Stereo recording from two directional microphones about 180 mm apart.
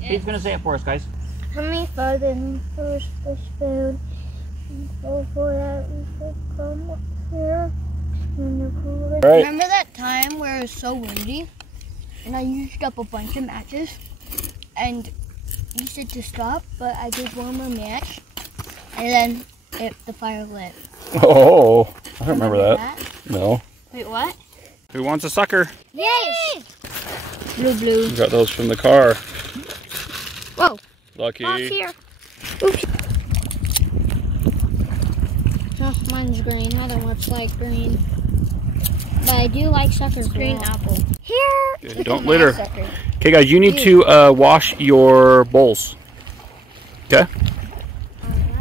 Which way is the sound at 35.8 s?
25° left (ahead or behind).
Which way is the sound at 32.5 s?
Centre (ahead or behind).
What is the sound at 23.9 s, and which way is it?
Speech, 15° left (ahead or behind).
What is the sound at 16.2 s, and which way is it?
Speech, 50° right (ahead or behind).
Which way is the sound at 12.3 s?
50° right (ahead or behind).